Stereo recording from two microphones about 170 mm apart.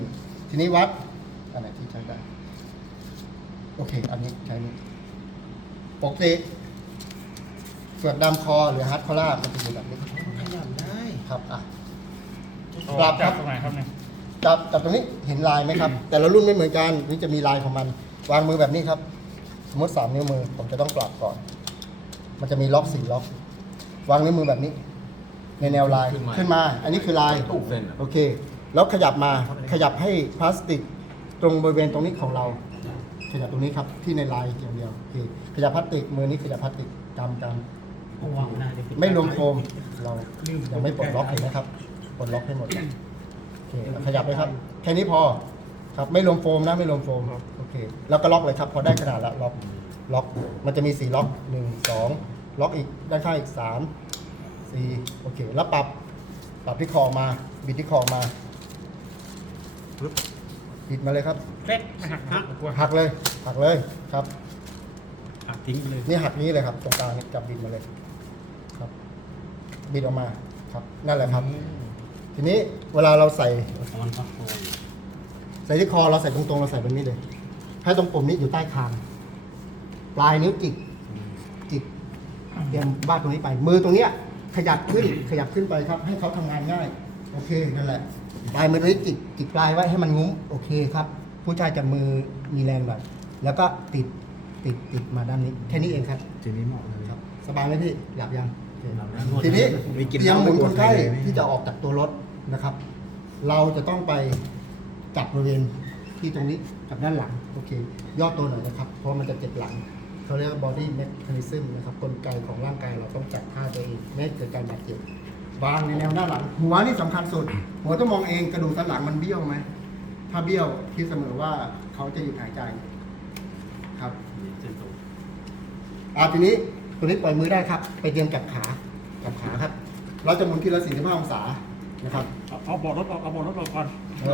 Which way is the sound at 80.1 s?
30° right (ahead or behind).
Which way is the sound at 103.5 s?
65° right (ahead or behind).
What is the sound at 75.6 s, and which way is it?
Speech, 50° right (ahead or behind).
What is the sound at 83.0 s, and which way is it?
A man's voice, 45° right (ahead or behind).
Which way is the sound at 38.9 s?
35° right (ahead or behind).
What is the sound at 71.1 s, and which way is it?
Speech, 50° right (ahead or behind).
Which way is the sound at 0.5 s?
75° right (ahead or behind).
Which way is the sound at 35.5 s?
30° right (ahead or behind).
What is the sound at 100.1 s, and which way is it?
A man's voice, 90° left.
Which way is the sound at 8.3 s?
35° right (ahead or behind).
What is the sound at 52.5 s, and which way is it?
Speech, 45° right (ahead or behind).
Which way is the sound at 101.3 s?
70° right (ahead or behind).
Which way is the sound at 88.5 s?
65° right (ahead or behind).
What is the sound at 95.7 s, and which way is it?
Speech, 60° right (ahead or behind).